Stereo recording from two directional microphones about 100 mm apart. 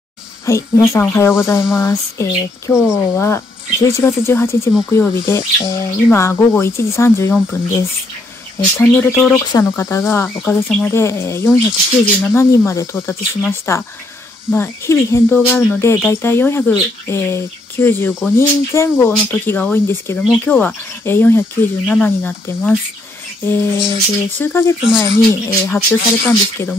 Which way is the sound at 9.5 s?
30° left (ahead or behind).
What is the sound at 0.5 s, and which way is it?
Speech, 30° left (ahead or behind).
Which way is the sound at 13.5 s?
25° left (ahead or behind).